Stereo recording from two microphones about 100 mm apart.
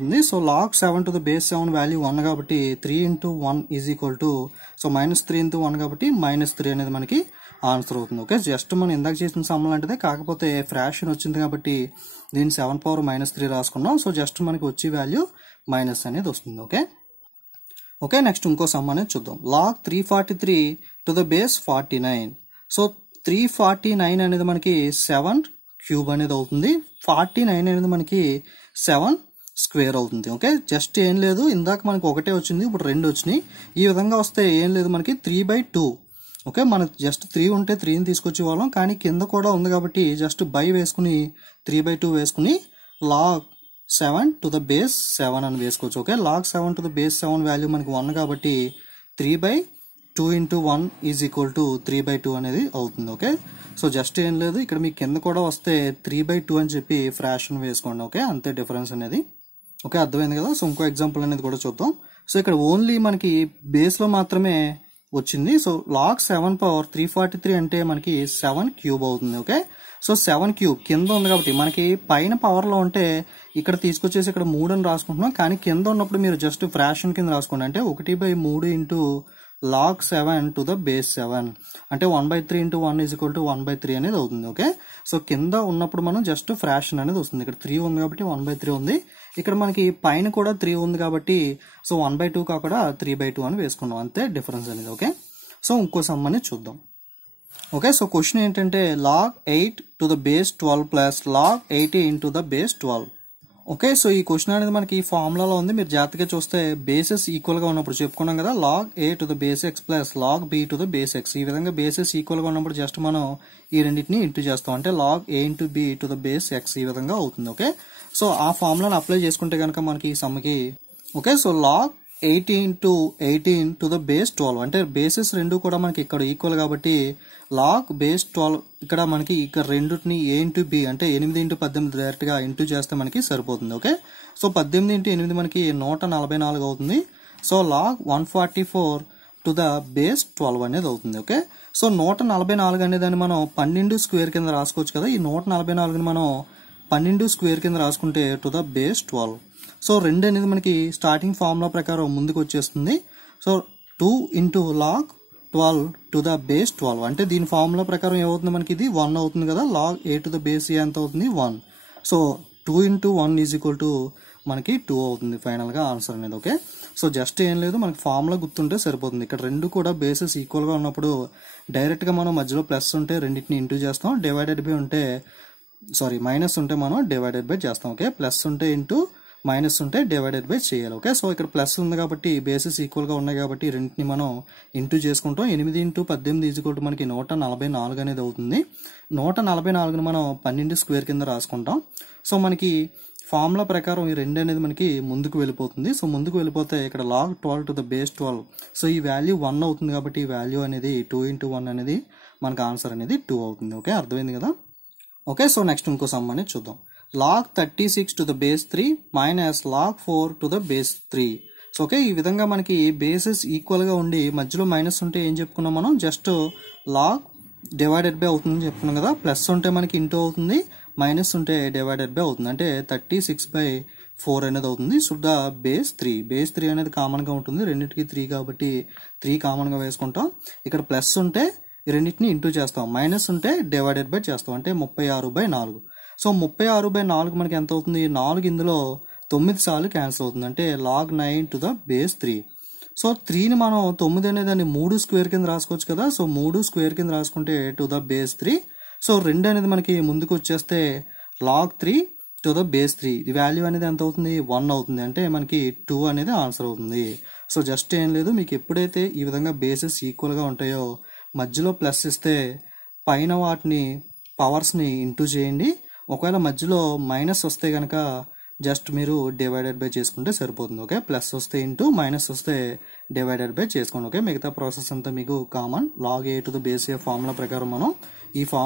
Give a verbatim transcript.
So log seven to the base seven value one kabatti three into one is equal to so minus three into one kabatti minus three anedi manaki answer avutundi. Okay, just మనం ఇందాక చేసిన some లాంటిదే కాకపోతే fraction వచ్చింది కాబట్టి దీని seven power minus three రాసుకున్నాం. So just మనకి వచ్చే వాల్యూ మైనస్ అనేది వస్తుంది. ఓకే ఓకే నెక్స్ట్ ఇంకో సమ్ అనేది చూద్దాం. log three forty-three to the base forty-nine. So three forty-nine అనేది మనకి seven క్యూబ్ అనేది అవుతుంది. forty-nine అనేది మనకి seven స్క్వేర్ అవుతుంది. ఓకే జస్ట్ ఏం లేదు, ఇందాక మనకి ఒకటే వచ్చింది, ఇప్పుడు రెండు వచ్చినాయి. ఈ విధంగా వస్తే ఏం లేదు, మనకి త్రీ బై టూ. ఓకే మనకి జస్ట్ త్రీ ఉంటే త్రీని తీసుకొచ్చే వాళ్ళం, కానీ కింద కూడా ఉంది కాబట్టి జస్ట్ బై వేసుకుని త్రీ బై టూ వేసుకుని log seven to the base seven అని వేసుకోవచ్చు. Okay log seven to the base seven value మనకి వన్ కాబట్టి three by two into one is equal to three by two అనేది అవుతుంది. Okay so just ఏం లేదు, ఇక్కడ మీకు కింద కూడా వస్తే త్రీ బై టూ అని చెప్పి ఫ్రాక్షన్ వేసుకోండి. ఓకే అంతే డిఫరెన్స్ అనేది. ఓకే అర్థమైంది కదా. సో ఇంకో ఎగ్జాంపుల్ అనేది కూడా చూద్దాం. సో ఇక్కడ ఓన్లీ మనకి బేస్ లో మాత్రమే వచ్చింది. So log seven power three forty three అంటే మనకి సెవెన్ క్యూబ్ అవుతుంది. ఓకే సో సెవెన్ క్యూబ్ కింద ఉంది కాబట్టి మనకి పైన పవర్ లో ఉంటే ఇక్కడ తీసుకొచ్చేసి ఇక్కడ మూడు అని రాసుకుంటున్నాం, కానీ కింద ఉన్నప్పుడు మీరు జస్ట్ ఫ్రాక్షన్ కింద రాసుకోండి. అంటే ఒకటి బై మూడు into log seven to the base seven అంటే one by three into one is equal to one by three అనేది అవుతుంది. ఓకే సో కింద ఉన్నప్పుడు మనం జస్ట్ ఫ్రాక్షన్ అనేది వస్తుంది. ఇక్కడ త్రీ ఉంది కాబట్టి వన్ బై త్రీ ఉంది, ఇక్కడ మనకి పైన కూడా త్రీ ఉంది కాబట్టి సో వన్ బై టూ కాకుండా త్రీ బై టూ అని వేసుకున్నాం, అంతే డిఫరెన్స్ అనేది. ఓకే సో ఇంకో సమ్ అనేది చూద్దాం. ఓకే సో క్వశ్చన్ ఏంటంటే log eight to the base twelve plus log eighteen to the base twelve. Okay so ఈ క్వశ్చన్ అనేది మనకి ఫార్ములాలో ఉంది, మీరు జాగ్రత్తగా చూస్తే బేసెస్ ఈక్వల్ గా ఉన్నప్పుడు చెప్పుకున్నాం కదా, log A to the base X plus log B to the base X. ఈ విధంగా బేసెస్ ఈక్వల్ గా ఉన్నప్పుడు జస్ట్ మనం ఈ రెండింటిని ఇంటూ చేస్తాం, అంటే log A into B to the base X ఈ విధంగా అవుతుంది. ఓకే సో ఆ ఫార్ములాను అప్లై చేసుకుంటే కనుక మనకి ఈ సమ్కి okay so log eighteen to eighteen to the base twelve అంటే బేసెస్ రెండు కూడా మనకి ఇక్కడ ఈక్వల్ కాబట్టి లాగ్ బేస్ ట్వెల్వ్ ఇక్కడ మనకి ఇక్కడ రెండుని ఏ ఇంటూ బి అంటే ఎనిమిది ఇంటూ పద్దెనిమిది డైరెక్ట్ గా ఇంటూ చేస్తే మనకి సరిపోతుంది. ఓకే సో పద్దెనిమిది ఇంటూ ఎనిమిది మనకి నూట నలభై నాలుగు అవుతుంది. So log one forty four to the base twelve అనేది అవుతుంది. ఓకే సో నూట నలభై నాలుగు అనేదాన్ని మనం పన్నెండు స్క్వేర్ కింద రాసుకోవచ్చు కదా. ఈ నూట నలభై నాలుగుని మనం పన్నెండు స్క్వేర్ కింద రాసుకుంటే to the base twelve. So రెండు అనేది మనకి స్టార్టింగ్ ఫార్ములా ప్రకారం ముందుకు వచ్చేస్తుంది. So two into log twelve to the base twelve అంటే దీని ఫార్ములా ప్రకారం ఏమవుతుంది మనకి ఇది వన్ అవుతుంది కదా. Log A to the base ఏ ఎంత అవుతుంది one. So two into one is equal to మనకి టూ అవుతుంది ఫైనల్ గా ఆన్సర్ అనేది. ఓకే సో జస్ట్ ఏం లేదు, మనకి ఫార్ములా గుర్తుంటే సరిపోతుంది. ఇక్కడ రెండు కూడా బేసెస్ ఈక్వల్ గా ఉన్నప్పుడు డైరెక్ట్ గా మనం మధ్యలో ప్లస్ ఉంటే రెండింటిని ఇంటూ చేస్తాం, డివైడెడ్ బై ఉంటే సారీ మైనస్ ఉంటే మనం డివైడెడ్ బై చేస్తాం. ఓకే ప్లస్ ఉంటే ఇంటూ మైనస్ ఉంటే డివైడెడ్ బై చేయాలి. ఓకే సో ఇక్కడ ప్లస్ ఉంది కాబట్టి బేసెస్ ఈక్వల్ గా ఉన్నాయి కాబట్టి రెండింటిని మనం ఇంటూ చేసుకుంటాం. ఎనిమిది ఇంటూ పద్దెనిమిది ఈజ్వల్ టు మనకి నూట నలభై నాలుగు అనేది అవుతుంది. నూట నలభై నాలుగుని మనం పన్నెండు స్క్వేర్ కింద రాసుకుంటాం. సో మనకి ఫార్ములా ప్రకారం ఈ రెండు అనేది మనకి ముందుకు వెళ్ళిపోతుంది. సో ముందుకు వెళ్ళిపోతే ఇక్కడ log twelve to the base twelve so ఈ వాల్యూ వన్ అవుతుంది కాబట్టి ఈ వాల్యూ అనేది టూ ఇంటూ వన్ అనేది మనకి ఆన్సర్ అనేది టూ అవుతుంది. ఓకే అర్థమైంది కదా. ఓకే సో నెక్స్ట్ ఇంకో సమ్ అనేది చూద్దాం. Log thirty six to the base three minus log four to the base three. So okay ఈ విధంగా మనకి బేసెస్ ఈక్వల్ గా ఉండి మధ్యలో మైనస్ ఉంటే ఏం చెప్పుకున్నాం మనం జస్ట్ లాగ్ డివైడెడ్ బై అవుతుందని చెప్పుకున్నాం కదా. ప్లస్ ఉంటే మనకి ఇంటూ అవుతుంది, మైనస్ ఉంటే డివైడెడ్ బై అవుతుంది, అంటే థర్టీ సిక్స్ బై ఫోర్ అనేది అవుతుంది. So the base three base three అనేది కామన్ గా ఉంటుంది, రెండింటికి త్రీ కాబట్టి త్రీ కామన్ గా వేసుకుంటాం. ఇక్కడ ప్లస్ ఉంటే రెండింటిని ఇంటూ చేస్తాం, మైనస్ ఉంటే డివైడెడ్ బై చేస్తాం, అంటే ముప్పై ఆరు బై నాలుగు. సో ముప్పై ఆరు బై నాలుగు మనకి ఎంత అవుతుంది, నాలుగు ఇందులో తొమ్మిది సార్లు క్యాన్సిల్ అవుతుంది, అంటే log nine to the base three. So త్రీని మనం తొమ్మిది అనే దాన్ని మూడు స్క్వేర్ కింద రాసుకోవచ్చు కదా. సో మూడు స్క్వేర్ కింద రాసుకుంటే to the base three. So రెండు అనేది మనకి ముందుకు వచ్చేస్తే log three to the base three ఈ వాల్యూ అనేది ఎంత అవుతుంది వన్ అవుతుంది, అంటే మనకి టూ అనేది ఆన్సర్ అవుతుంది. సో జస్ట్ ఏం లేదు, మీకు ఎప్పుడైతే ఈ విధంగా బేసెస్ ఈక్వల్ గా ఉంటాయో మధ్యలో ప్లస్ ఇస్తే పైన వాటిని పవర్స్ ని ఇంటూ చేయండి. ఒకవేళ మధ్యలో మైనస్ వస్తే కనుక జస్ట్ మీరు డివైడెడ్ బై చేసుకుంటే సరిపోతుంది. ఓకే ప్లస్ వస్తే ఇంటూ, మైనస్ వస్తే డివైడెడ్ బై చేసుకోండి. ఓకే మిగతా ప్రాసెస్ అంతా మీకు common. Log A to the base A formula ప్రకారం మనం ఈ ఫార్ములా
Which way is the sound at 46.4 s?
30° right (ahead or behind).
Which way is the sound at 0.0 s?
20° right (ahead or behind).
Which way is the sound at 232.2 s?
30° right (ahead or behind).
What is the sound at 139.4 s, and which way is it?
Speech, 30° right (ahead or behind).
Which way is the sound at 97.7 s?
30° right (ahead or behind).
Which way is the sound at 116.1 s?
25° right (ahead or behind).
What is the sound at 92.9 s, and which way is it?
Speech, 20° right (ahead or behind).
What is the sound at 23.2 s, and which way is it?
Speech, 30° right (ahead or behind).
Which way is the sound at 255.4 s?
25° right (ahead or behind).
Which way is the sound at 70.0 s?
25° right (ahead or behind).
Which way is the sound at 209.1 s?
35° right (ahead or behind).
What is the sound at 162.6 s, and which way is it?
Speech, 30° right (ahead or behind).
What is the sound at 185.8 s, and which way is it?
A man's voice, 25° right (ahead or behind).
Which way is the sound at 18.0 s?
30° right (ahead or behind).